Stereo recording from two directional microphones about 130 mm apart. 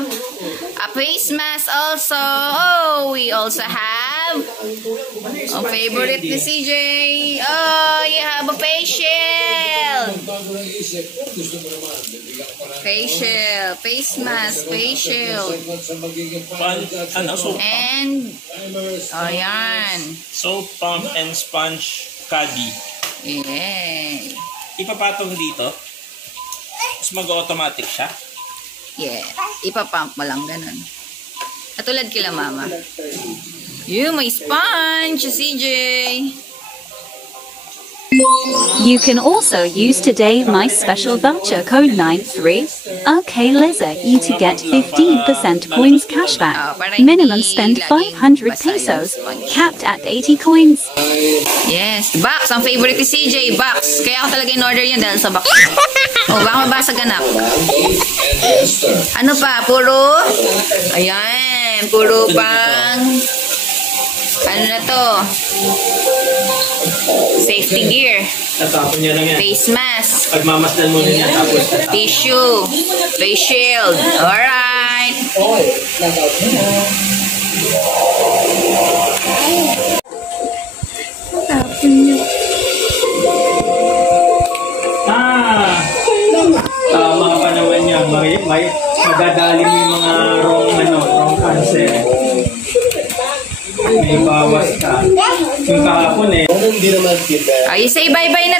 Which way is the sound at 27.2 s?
60° left (ahead or behind).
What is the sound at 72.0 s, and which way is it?
Speech, 15° left (ahead or behind).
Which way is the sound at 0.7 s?
20° left (ahead or behind).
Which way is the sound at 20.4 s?
45° left (ahead or behind).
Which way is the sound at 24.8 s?
65° left (ahead or behind).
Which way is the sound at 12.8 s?
20° left (ahead or behind).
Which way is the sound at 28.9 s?
15° left (ahead or behind).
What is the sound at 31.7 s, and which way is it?
Speech, 5° left (ahead or behind).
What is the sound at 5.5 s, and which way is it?
Speech, 20° left (ahead or behind).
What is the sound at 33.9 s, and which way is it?
Speech, centre (ahead or behind).